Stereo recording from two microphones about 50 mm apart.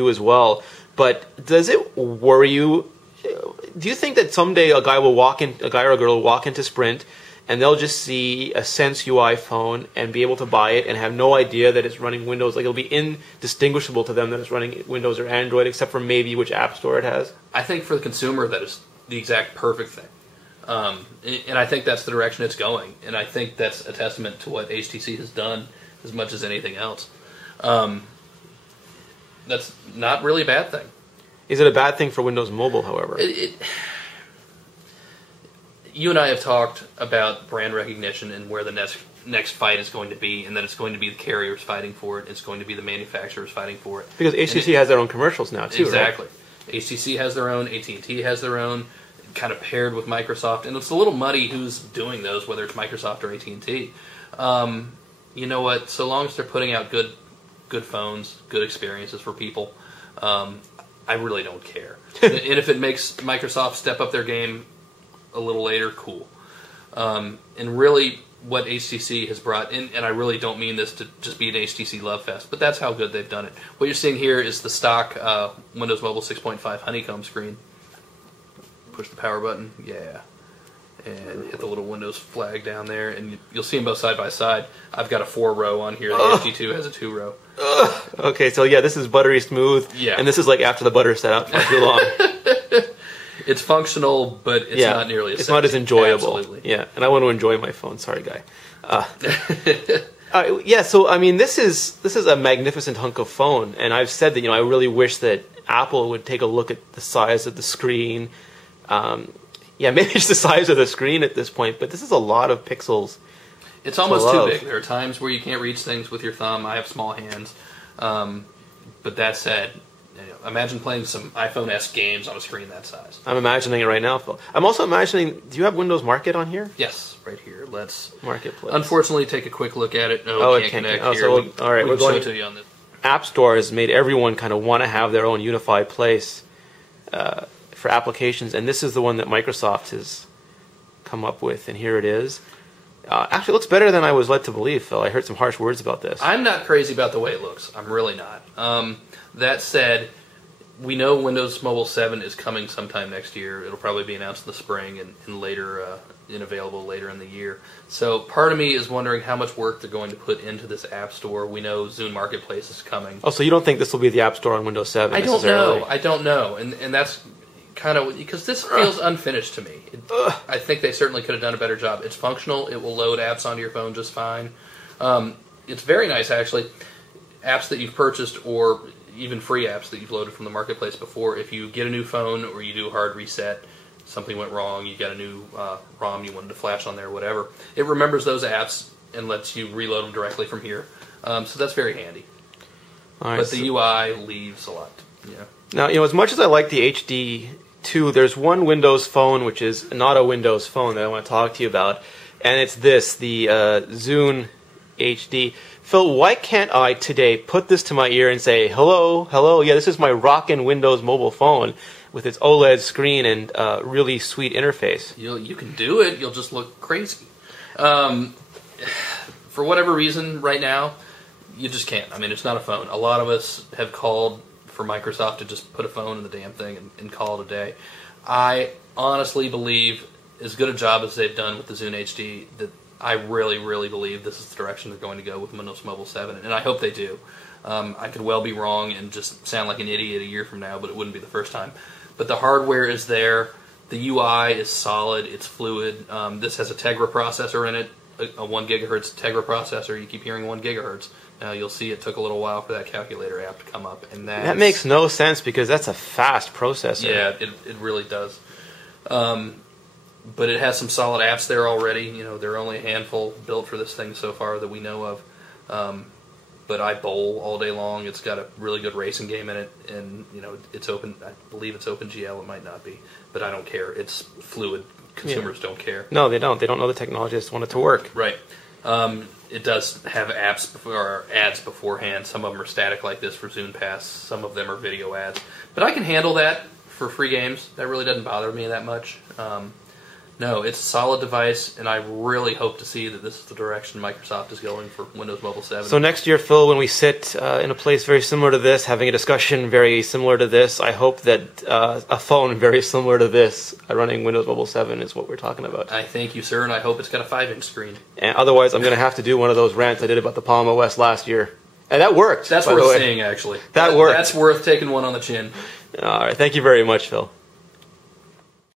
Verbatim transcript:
as well. But does it worry you? Do you think that someday a guy will walk in, a guy or a girl will walk into Sprint, and they'll just see a SenseUI phone and be able to buy it and have no idea that it's running Windows? Like, it'll be indistinguishable to them that it's running Windows or Android, except for maybe which app store it has. I think for the consumer, that is the exact perfect thing. Um, and I think that's the direction it's going. And I think that's a testament to what H T C has done as much as anything else. Um, that's not really a bad thing. Is it a bad thing for Windows Mobile, however? It, it, you and I have talked about brand recognition and where the next next fight is going to be, and that it's going to be the carriers fighting for it. It's going to be the manufacturers fighting for it. Because H T C it, has their own commercials now, too, exactly. Right? H T C has their own, A T and T has their own, kind of paired with Microsoft. And it's a little muddy who's doing those, whether it's Microsoft or A T and T. Um, you know what? So long as they're putting out good, good phones, good experiences for people, um, I really don't care. And if it makes Microsoft step up their game a little later, cool. Um, and really, what H T C has brought in, and I really don't mean this to just be an H T C love fest, but that's how good they've done it. What you're seeing here is the stock uh, Windows Mobile six point five Honeycomb screen. Push the power button, yeah, and hit the little Windows flag down there, and you'll see them both side by side. I've got a four row on here. The Ugh. H G two has a two row. Ugh. Okay, so yeah, this is buttery smooth. Yeah, and this is like after the butter set out for too long. It's functional, but it's yeah, not nearly as it's sexy. Not as enjoyable. Absolutely. Yeah, and I want to enjoy my phone. Sorry, guy. Uh, uh, yeah, so I mean, this is this is a magnificent hunk of phone, and I've said that you know I really wish that Apple would take a look at the size of the screen. Um, yeah, maybe it's the size of the screen at this point, but this is a lot of pixels. It's almost to too big. There are times where you can't reach things with your thumb. I have small hands, um, but that said. Imagine playing some iPhone S games on a screen that size. I'm imagining it right now, Phil. I'm also imagining, do you have Windows Market on here? Yes, right here. Let's Marketplace. Unfortunately take a quick look at it. No, oh, it can't connect. Oh, here. So we'll, all right, we we're going to you on this. App Store has made everyone kind of want to have their own unified place uh, for applications, and this is the one that Microsoft has come up with, and here it is. Uh, actually, it looks better than I was led to believe, Phil. I heard some harsh words about this. I'm not crazy about the way it looks. I'm really not. Um, that said, we know Windows Mobile seven is coming sometime next year. It'll probably be announced in the spring and, and later, uh, and available later in the year. So part of me is wondering how much work they're going to put into this App Store. We know Zune Marketplace is coming. Oh, so you don't think this will be the App Store on Windows seven? I don't know. I don't know, and and that's kind of because this feels unfinished to me. It, I think they certainly could have done a better job. It's functional. It will load apps onto your phone just fine. Um, it's very nice, actually. apps that you've purchased or even free apps that you've loaded from the marketplace before. If you get a new phone or you do a hard reset, something went wrong, you got a new uh, ROM you wanted to flash on there, whatever, it remembers those apps and lets you reload them directly from here. Um, so that's very handy. Right, but the so U I leaves a lot. Yeah. Now, you know, as much as I like the H D two, there's one Windows phone which is not a Windows phone that I want to talk to you about, and it's this, the uh, Zune H D. Phil, why can't I today put this to my ear and say, hello, hello, yeah, this is my rockin' Windows mobile phone with its OLED screen and uh, really sweet interface? You'll, you can do it, you'll just look crazy. Um, for whatever reason, right now, you just can't. I mean, it's not a phone. A lot of us have called for Microsoft to just put a phone in the damn thing and, and call it a day. I honestly believe, as good a job as they've done with the Zune H D, that I really, really believe this is the direction they're going to go with Windows Mobile seven, and I hope they do. Um, I could well be wrong and just sound like an idiot a year from now, but it wouldn't be the first time. But the hardware is there. The U I is solid. It's fluid. Um, this has a Tegra processor in it, a, a one gigahertz Tegra processor. You keep hearing one gigahertz. Uh, you'll see it took a little while for that calculator app to come up, and that makes no sense because that's a fast processor. Yeah, it it really does. Um, but it has some solid apps there already. You know, there are only a handful built for this thing so far that we know of. Um, but I bowl all day long. It's got a really good racing game in it, and you know, it's open. I believe it's OpenGL. It might not be, but I don't care. It's fluid. Consumers yeah. don't care. No, they don't. They don't know the technology. They just want it to work. Right. Um, it does have apps before, or ads beforehand. Some of them are static like this for Zune Pass. Some of them are video ads. But I can handle that for free games. That really doesn't bother me that much. Um, no, it's a solid device, and I really hope to see that this is the direction Microsoft is going for Windows Mobile seven. So next year, Phil, when we sit uh, in a place very similar to this, having a discussion very similar to this, I hope that uh, a phone very similar to this uh, running Windows Mobile seven is what we're talking about. I thank you, sir, and I hope it's got a five inch screen. And otherwise, I'm going to have to do one of those rants I did about the Palm O S last year. And that worked. That's worth saying, actually. That, that worked. That's worth taking one on the chin. All right. Thank you very much, Phil.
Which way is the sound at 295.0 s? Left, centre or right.
Centre.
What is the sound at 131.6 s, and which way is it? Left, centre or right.
Speech, centre.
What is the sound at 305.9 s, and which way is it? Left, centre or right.
Speech, centre.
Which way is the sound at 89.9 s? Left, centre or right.
Centre.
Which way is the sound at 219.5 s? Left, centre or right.
Right.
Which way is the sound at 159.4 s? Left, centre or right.
Right.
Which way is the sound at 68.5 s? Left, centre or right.
Centre.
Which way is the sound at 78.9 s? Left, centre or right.
Centre.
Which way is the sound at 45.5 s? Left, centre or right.
Centre.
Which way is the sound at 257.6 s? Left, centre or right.
Right.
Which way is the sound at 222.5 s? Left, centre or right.
Centre.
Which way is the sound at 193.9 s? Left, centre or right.
Centre.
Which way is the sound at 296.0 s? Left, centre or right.
Centre.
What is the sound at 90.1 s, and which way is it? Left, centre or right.
Speech, centre.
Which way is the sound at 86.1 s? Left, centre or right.
Centre.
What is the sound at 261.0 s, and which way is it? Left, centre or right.
Speech, centre.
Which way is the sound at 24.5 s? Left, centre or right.
Right.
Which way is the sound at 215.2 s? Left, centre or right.
Centre.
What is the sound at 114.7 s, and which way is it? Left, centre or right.
Speech, right.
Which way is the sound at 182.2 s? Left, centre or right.
Centre.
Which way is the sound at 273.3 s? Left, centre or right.
Centre.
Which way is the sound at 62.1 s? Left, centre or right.
Centre.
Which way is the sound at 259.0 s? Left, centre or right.
Centre.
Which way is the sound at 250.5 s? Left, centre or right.
Centre.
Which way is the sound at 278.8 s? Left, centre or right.
Centre.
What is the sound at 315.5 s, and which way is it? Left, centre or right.
Speech, centre.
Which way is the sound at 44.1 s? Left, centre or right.
Centre.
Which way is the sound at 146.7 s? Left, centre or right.
Centre.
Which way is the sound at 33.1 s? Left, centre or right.
Right.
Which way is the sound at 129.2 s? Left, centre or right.
Centre.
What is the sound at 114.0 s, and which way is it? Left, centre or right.
Speech, centre.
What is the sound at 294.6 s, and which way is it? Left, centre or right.
Speech, centre.